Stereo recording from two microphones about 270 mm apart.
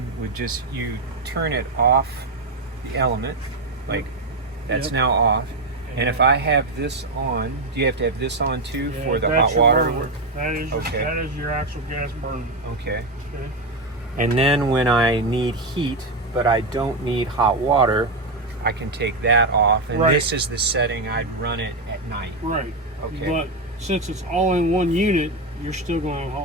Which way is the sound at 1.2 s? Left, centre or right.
Right.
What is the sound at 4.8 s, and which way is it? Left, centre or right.
Speech, right.